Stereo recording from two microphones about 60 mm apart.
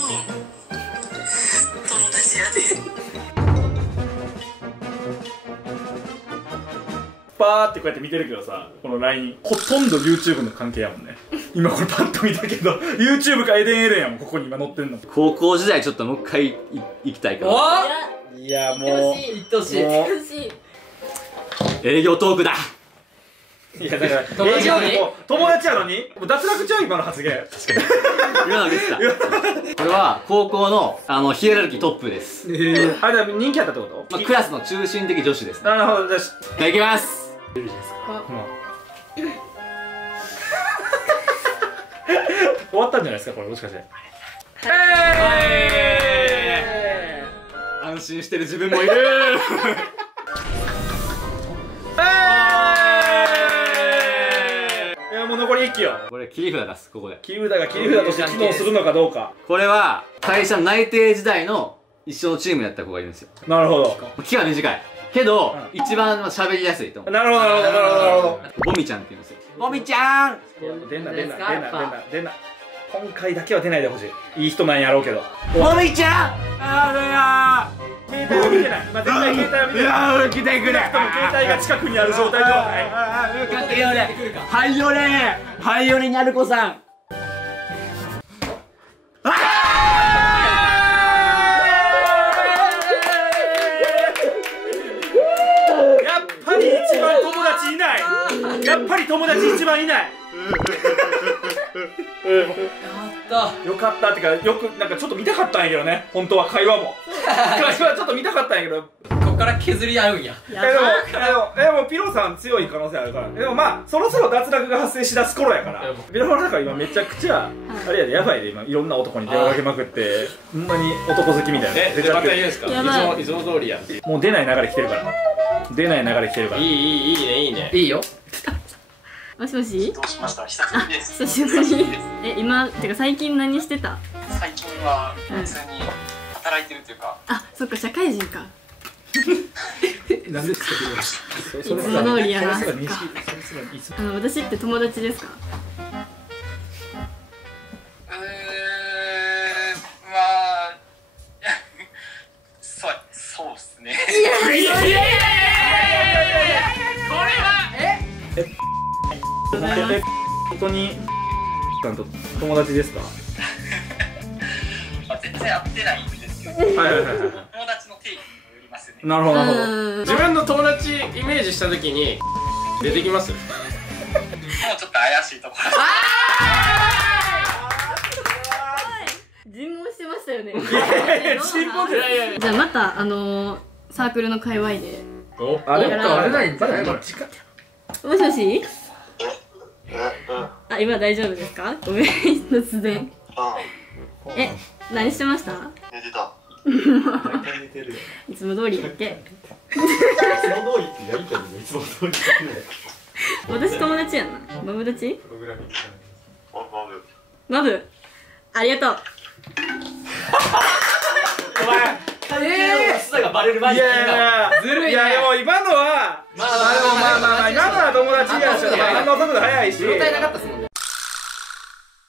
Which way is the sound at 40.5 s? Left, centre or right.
Right.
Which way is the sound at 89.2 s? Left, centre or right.
Centre.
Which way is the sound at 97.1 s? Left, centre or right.
Centre.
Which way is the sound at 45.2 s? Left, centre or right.
Centre.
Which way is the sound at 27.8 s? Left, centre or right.
Right.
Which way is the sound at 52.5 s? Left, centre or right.
Centre.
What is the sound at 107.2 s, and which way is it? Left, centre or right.
Speech, centre.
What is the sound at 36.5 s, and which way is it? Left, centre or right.
Speech, centre.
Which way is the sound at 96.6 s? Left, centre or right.
Right.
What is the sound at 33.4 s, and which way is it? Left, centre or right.
Speech, centre.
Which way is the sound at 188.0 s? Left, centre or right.
Centre.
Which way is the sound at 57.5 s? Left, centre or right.
Right.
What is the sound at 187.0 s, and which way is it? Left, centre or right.
Speech, centre.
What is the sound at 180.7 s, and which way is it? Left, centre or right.
Speech, right.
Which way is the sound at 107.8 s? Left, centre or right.
Right.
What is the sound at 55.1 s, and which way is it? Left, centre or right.
Music, right.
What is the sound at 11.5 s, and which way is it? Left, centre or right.
Speech, right.